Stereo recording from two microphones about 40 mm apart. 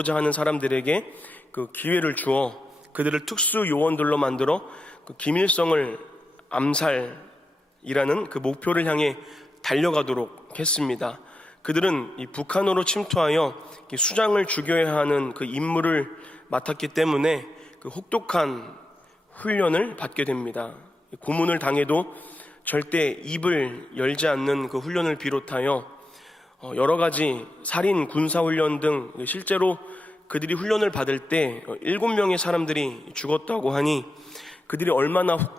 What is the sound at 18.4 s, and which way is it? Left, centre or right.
A man's voice, centre.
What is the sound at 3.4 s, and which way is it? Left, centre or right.
Speech, left.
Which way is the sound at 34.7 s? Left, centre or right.
Left.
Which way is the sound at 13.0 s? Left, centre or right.
Centre.